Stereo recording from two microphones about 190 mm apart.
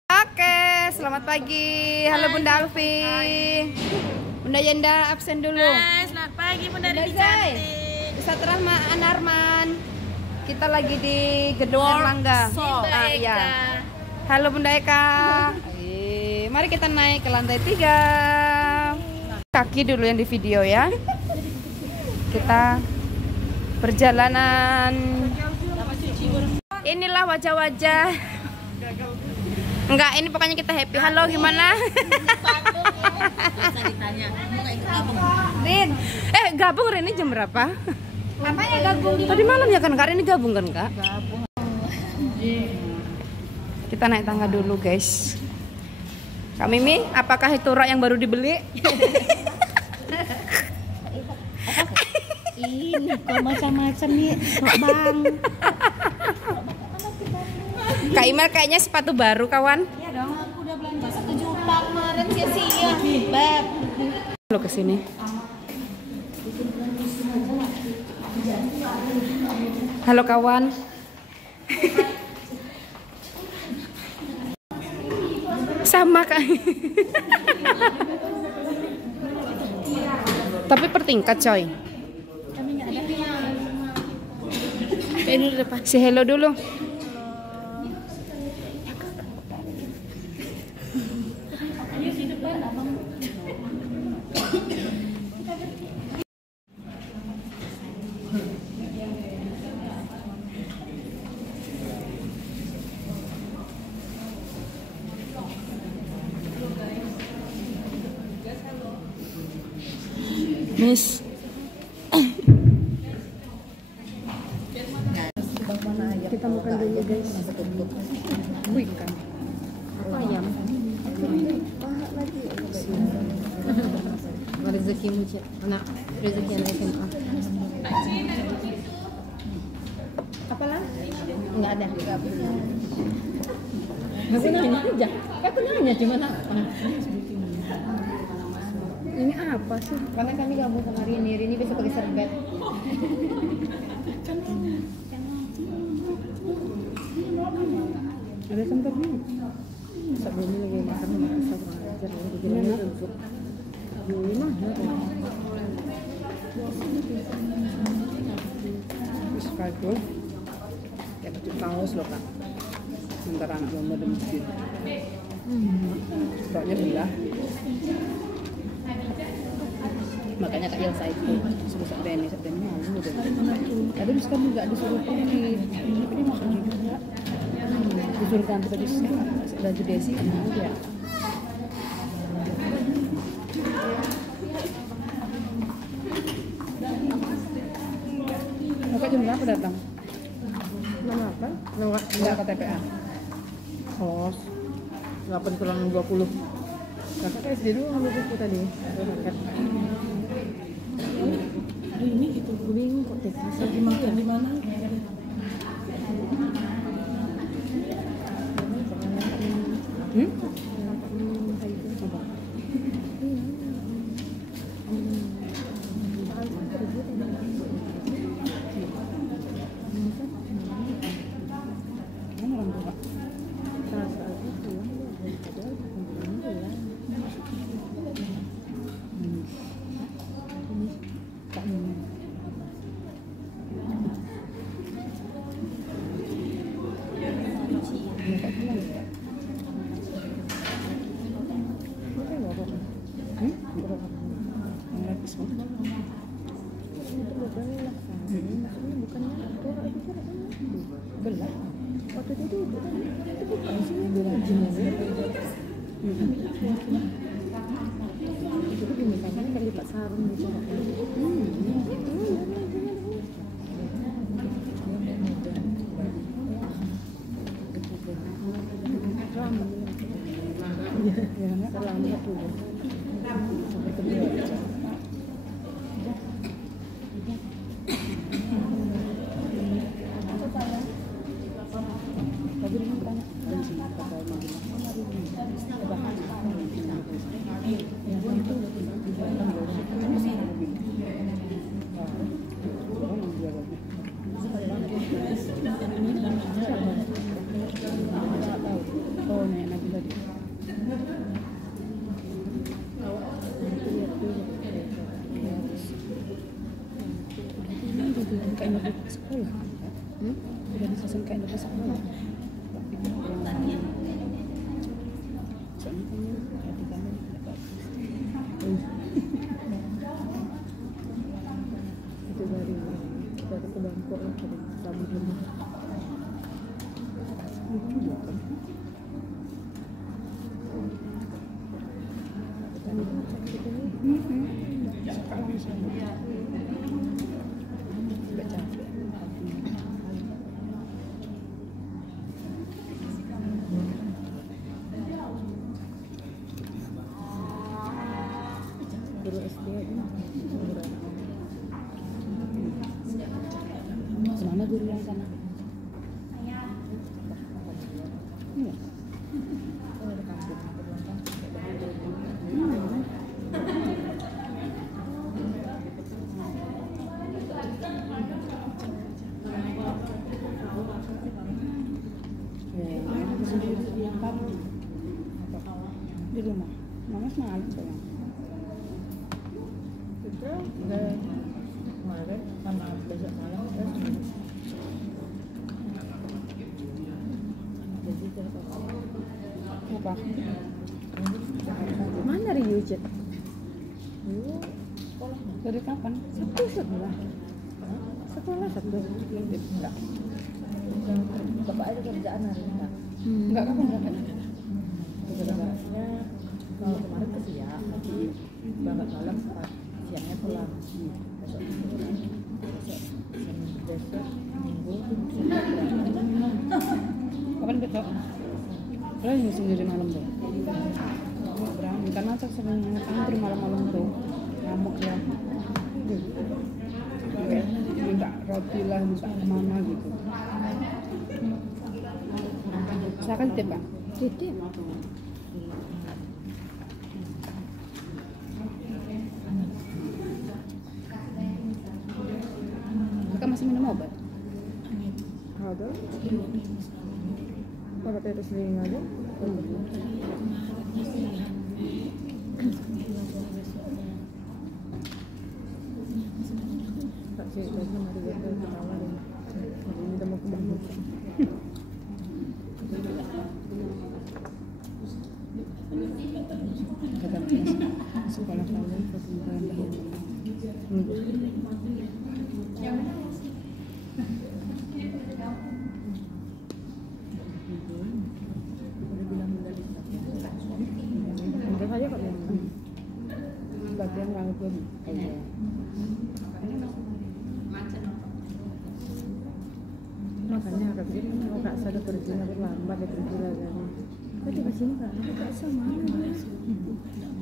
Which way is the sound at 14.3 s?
10° left (ahead or behind).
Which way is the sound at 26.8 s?
10° right (ahead or behind).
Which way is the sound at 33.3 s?
15° left (ahead or behind).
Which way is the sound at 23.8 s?
5° right (ahead or behind).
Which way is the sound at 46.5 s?
5° right (ahead or behind).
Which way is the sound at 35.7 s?
Centre (ahead or behind).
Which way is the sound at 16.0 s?
30° left (ahead or behind).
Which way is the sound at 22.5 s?
Centre (ahead or behind).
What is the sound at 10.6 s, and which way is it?
Speech, 15° left (ahead or behind).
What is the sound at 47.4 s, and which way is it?
A woman's voice, 10° right (ahead or behind).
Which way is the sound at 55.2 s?
5° right (ahead or behind).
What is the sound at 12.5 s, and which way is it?
A woman's voice, 10° right (ahead or behind).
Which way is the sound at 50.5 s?
5° right (ahead or behind).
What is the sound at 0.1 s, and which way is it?
Child singing, 5° left (ahead or behind).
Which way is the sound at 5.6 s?
20° right (ahead or behind).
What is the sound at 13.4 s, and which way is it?
A woman's voice, 50° right (ahead or behind).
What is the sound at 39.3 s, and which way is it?
Speech, centre (ahead or behind).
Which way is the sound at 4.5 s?
25° left (ahead or behind).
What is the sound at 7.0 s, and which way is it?
Speech, 35° left (ahead or behind).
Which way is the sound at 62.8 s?
5° left (ahead or behind).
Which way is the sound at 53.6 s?
35° left (ahead or behind).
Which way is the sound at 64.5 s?
10° right (ahead or behind).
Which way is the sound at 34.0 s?
55° right (ahead or behind).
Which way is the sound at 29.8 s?
Centre (ahead or behind).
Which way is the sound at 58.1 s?
15° right (ahead or behind).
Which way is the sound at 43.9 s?
Centre (ahead or behind).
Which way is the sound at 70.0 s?
5° left (ahead or behind).